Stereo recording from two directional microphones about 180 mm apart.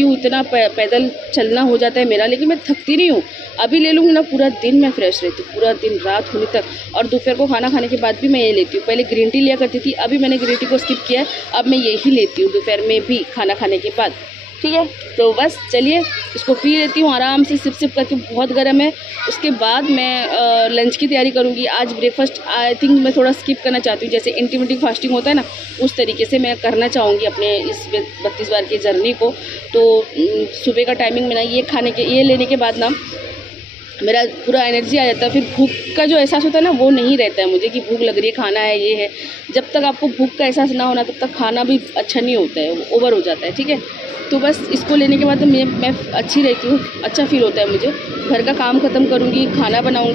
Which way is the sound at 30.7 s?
Centre (ahead or behind).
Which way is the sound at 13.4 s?
Centre (ahead or behind).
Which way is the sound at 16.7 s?
5° right (ahead or behind).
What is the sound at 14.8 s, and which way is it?
Speech, 40° left (ahead or behind).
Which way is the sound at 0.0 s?
5° right (ahead or behind).